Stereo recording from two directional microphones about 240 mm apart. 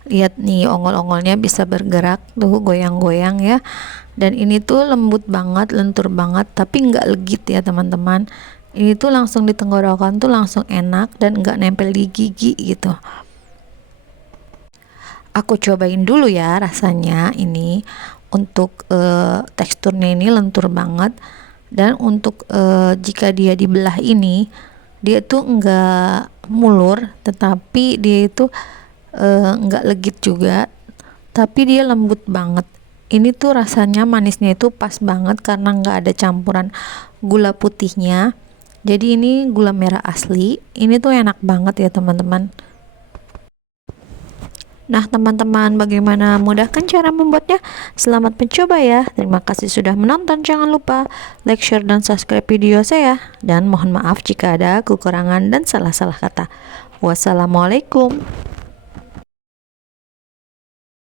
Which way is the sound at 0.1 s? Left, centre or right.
Right.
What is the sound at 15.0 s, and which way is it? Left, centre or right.
A woman's voice, right.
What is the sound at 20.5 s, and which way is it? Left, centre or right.
A woman's voice, right.